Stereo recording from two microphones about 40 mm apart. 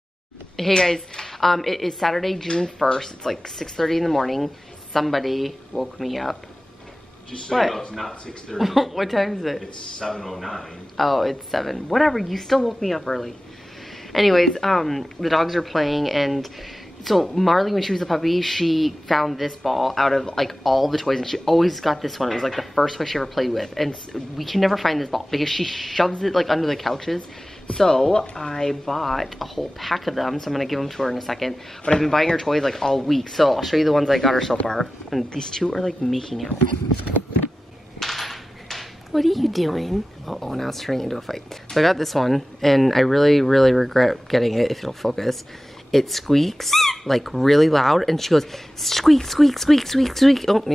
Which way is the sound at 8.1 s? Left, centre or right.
Left.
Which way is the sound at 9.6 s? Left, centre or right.
Centre.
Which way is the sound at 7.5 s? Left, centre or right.
Centre.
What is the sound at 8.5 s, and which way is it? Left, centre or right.
Speech, centre.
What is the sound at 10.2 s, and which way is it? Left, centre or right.
Speech, centre.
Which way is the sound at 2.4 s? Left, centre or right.
Centre.